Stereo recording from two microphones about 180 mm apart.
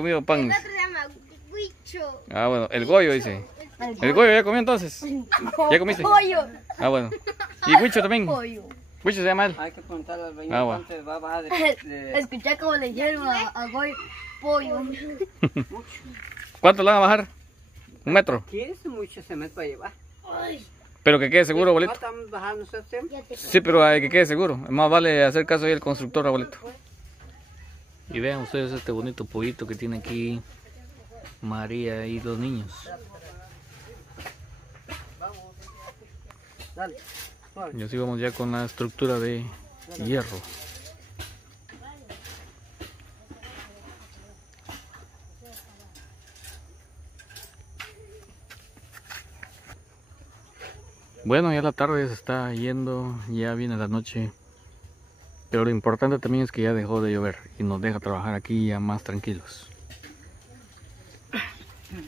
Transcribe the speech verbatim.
Comido pan. El otro se llama Huicho. Ah, bueno, el Goyo dice. El Goyo ya comió entonces. ¿Ya comiste? Goyo. Ah, bueno. ¿Y Huicho también? Goyo. ¿Huicho se llama él? Hay que preguntarle al baño. Ah, bueno. Va a bajar de, de... Escuché como le dijeron a, a Goyo pollo. ¿Cuánto le van a bajar? ¿Un metro? ¿Quieres mucho cemento para llevar? Pero que quede seguro, abuelito. Sí, pero hay que quede seguro. Más vale hacer caso ahí al constructor, abuelito. Y vean ustedes este bonito pollito que tiene aquí María y dos niños. Y así vamos ya con la estructura de hierro. Bueno, ya la tarde se está yendo, ya viene la noche. Pero lo importante también es que ya dejó de llover y nos deja trabajar aquí ya más tranquilos.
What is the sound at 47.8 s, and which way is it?
Music, centre (ahead or behind).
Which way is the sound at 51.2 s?
Centre (ahead or behind).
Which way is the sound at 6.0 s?
20° left (ahead or behind).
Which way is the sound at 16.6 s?
5° left (ahead or behind).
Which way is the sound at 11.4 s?
5° right (ahead or behind).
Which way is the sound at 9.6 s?
25° left (ahead or behind).